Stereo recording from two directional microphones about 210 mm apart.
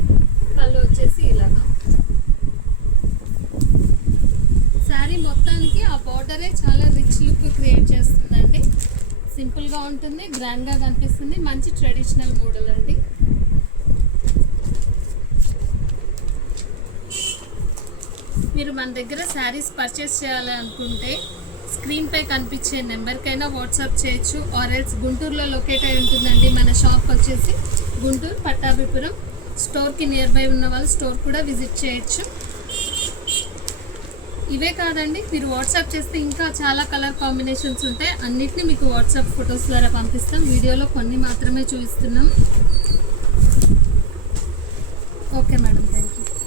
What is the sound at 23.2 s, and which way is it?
A woman's voice, 55° right (ahead or behind).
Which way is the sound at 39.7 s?
40° right (ahead or behind).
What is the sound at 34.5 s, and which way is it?
A woman's voice, 45° right (ahead or behind).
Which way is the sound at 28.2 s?
35° right (ahead or behind).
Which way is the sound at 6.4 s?
45° right (ahead or behind).